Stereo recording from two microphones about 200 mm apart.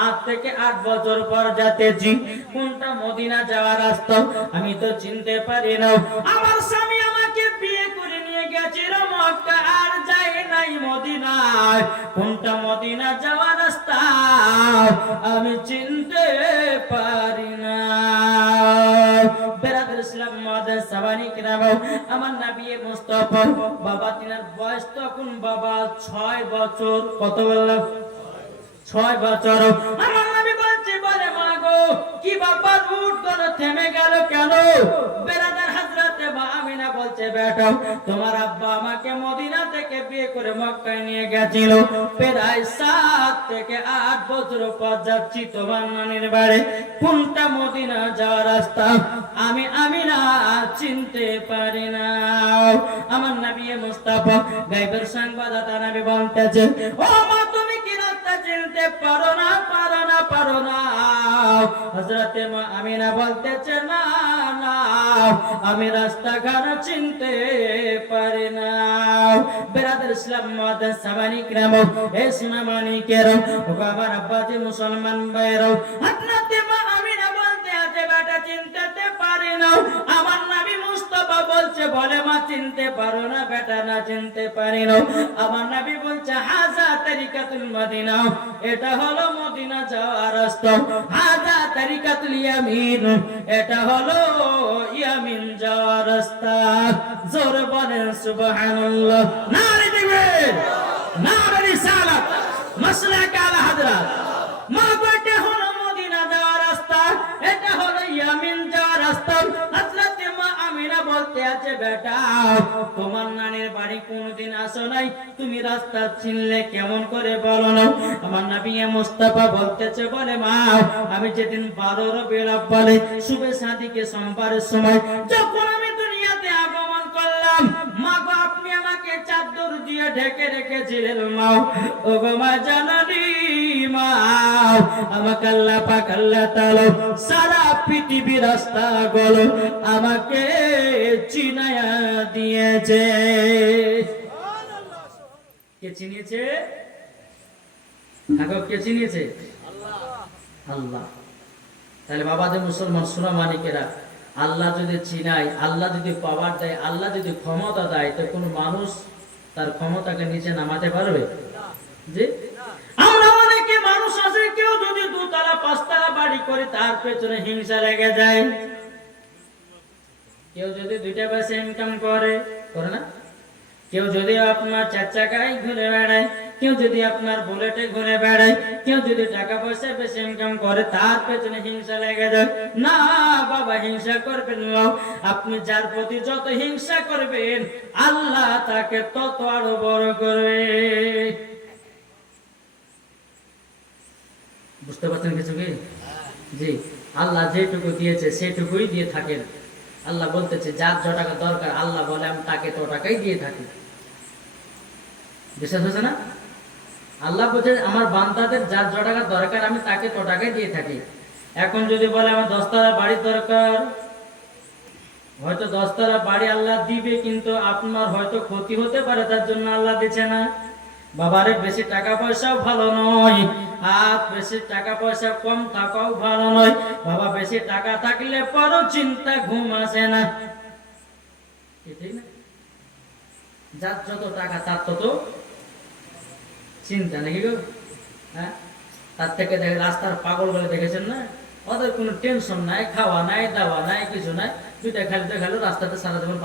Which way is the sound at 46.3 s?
55° right (ahead or behind).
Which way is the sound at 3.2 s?
55° right (ahead or behind).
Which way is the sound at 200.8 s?
55° right (ahead or behind).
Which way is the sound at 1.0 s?
55° right (ahead or behind).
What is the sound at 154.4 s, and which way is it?
Mantra, 55° right (ahead or behind).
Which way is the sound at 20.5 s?
55° right (ahead or behind).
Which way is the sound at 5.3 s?
55° right (ahead or behind).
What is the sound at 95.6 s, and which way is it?
Chant, 55° right (ahead or behind).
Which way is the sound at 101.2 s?
55° right (ahead or behind).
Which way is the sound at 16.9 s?
55° right (ahead or behind).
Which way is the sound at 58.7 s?
55° right (ahead or behind).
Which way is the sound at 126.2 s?
55° right (ahead or behind).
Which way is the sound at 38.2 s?
55° right (ahead or behind).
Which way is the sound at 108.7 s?
55° right (ahead or behind).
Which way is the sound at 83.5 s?
55° right (ahead or behind).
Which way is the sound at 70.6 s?
55° right (ahead or behind).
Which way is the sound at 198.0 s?
55° right (ahead or behind).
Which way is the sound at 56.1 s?
55° right (ahead or behind).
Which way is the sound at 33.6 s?
55° right (ahead or behind).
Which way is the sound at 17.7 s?
55° right (ahead or behind).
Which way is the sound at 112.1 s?
55° right (ahead or behind).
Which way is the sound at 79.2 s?
55° right (ahead or behind).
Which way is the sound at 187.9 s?
55° right (ahead or behind).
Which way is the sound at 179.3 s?
55° right (ahead or behind).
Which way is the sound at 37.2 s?
55° right (ahead or behind).